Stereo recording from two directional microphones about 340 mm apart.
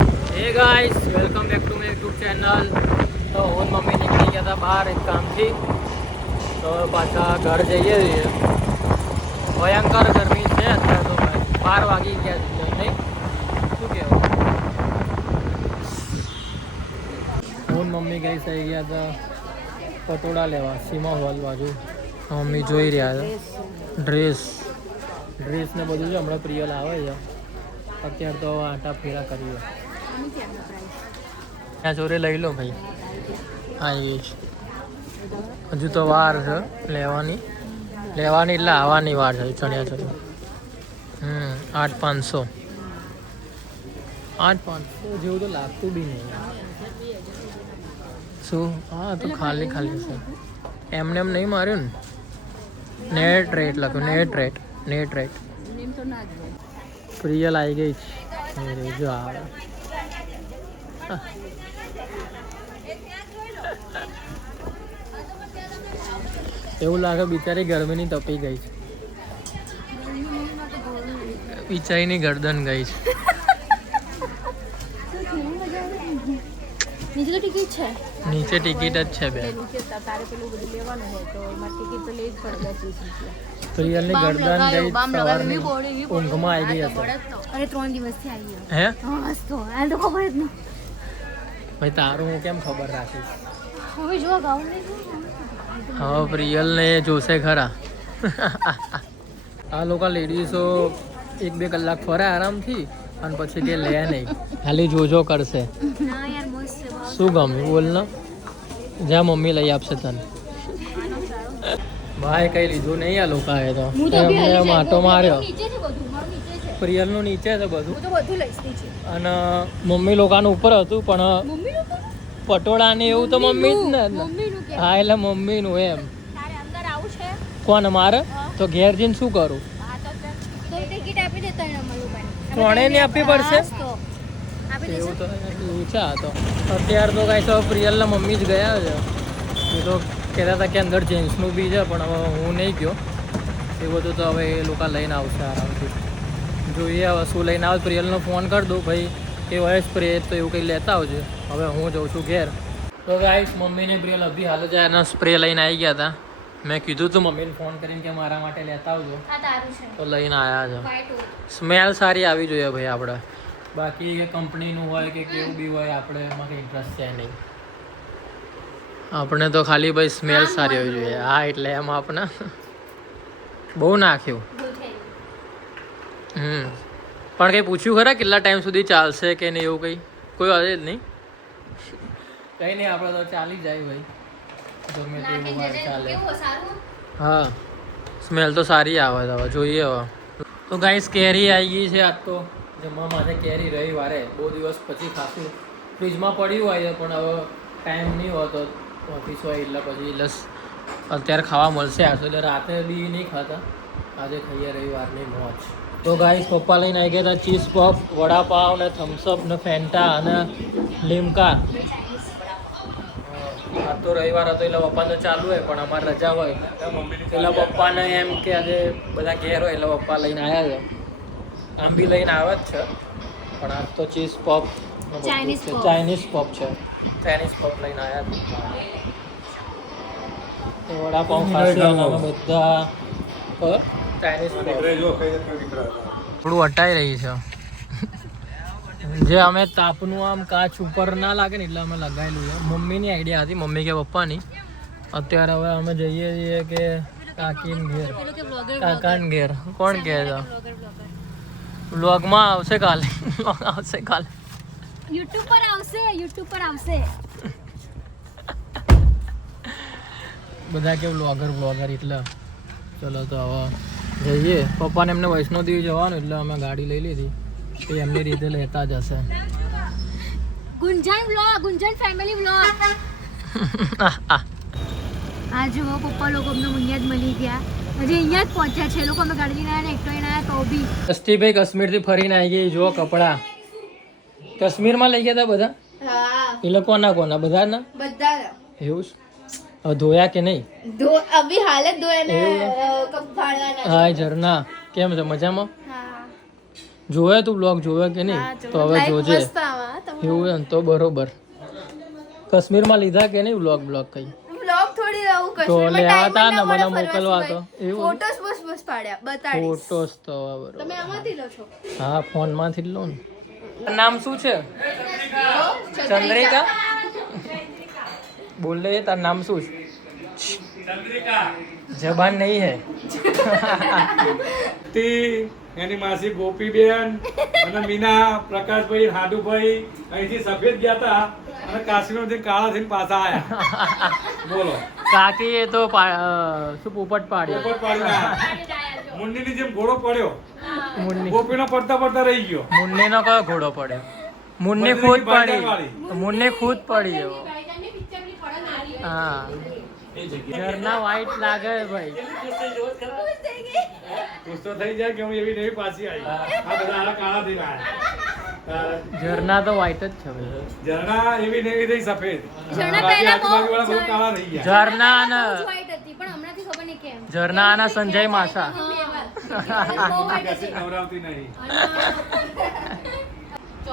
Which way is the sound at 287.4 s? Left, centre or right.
Centre.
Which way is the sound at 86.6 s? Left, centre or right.
Right.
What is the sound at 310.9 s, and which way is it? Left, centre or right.
A woman's voice, centre.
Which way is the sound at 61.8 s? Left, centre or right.
Centre.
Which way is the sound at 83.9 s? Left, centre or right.
Right.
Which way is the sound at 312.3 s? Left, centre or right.
Centre.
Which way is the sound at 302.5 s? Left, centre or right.
Centre.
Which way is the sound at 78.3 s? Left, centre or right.
Centre.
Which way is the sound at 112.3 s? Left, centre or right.
Centre.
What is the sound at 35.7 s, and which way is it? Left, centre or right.
Speech, centre.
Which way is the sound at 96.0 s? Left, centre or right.
Centre.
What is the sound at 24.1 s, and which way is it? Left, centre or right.
A man's voice, centre.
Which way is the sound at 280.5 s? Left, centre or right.
Centre.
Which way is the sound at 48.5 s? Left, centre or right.
Centre.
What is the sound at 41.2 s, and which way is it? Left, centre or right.
Speech, centre.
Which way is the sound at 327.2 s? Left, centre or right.
Centre.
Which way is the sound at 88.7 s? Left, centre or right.
Centre.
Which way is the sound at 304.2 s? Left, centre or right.
Centre.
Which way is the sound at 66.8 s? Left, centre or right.
Centre.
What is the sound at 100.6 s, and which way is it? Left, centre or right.
Speech, centre.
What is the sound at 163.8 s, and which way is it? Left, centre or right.
Speech, centre.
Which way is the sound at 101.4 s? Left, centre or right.
Centre.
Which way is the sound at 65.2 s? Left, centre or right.
Centre.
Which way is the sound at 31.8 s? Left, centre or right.
Centre.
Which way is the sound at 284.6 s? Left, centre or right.
Centre.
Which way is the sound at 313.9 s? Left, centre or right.
Centre.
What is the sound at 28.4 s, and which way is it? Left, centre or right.
Speech, right.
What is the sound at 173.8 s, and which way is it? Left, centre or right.
Speech, centre.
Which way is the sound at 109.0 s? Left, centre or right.
Centre.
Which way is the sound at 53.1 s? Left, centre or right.
Centre.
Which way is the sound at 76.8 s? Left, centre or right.
Centre.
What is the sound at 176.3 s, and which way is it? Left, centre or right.
Speech, centre.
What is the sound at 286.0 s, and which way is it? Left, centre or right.
Child singing, centre.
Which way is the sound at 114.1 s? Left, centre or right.
Left.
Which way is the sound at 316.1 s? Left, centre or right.
Centre.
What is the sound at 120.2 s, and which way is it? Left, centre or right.
Speech, left.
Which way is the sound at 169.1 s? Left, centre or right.
Centre.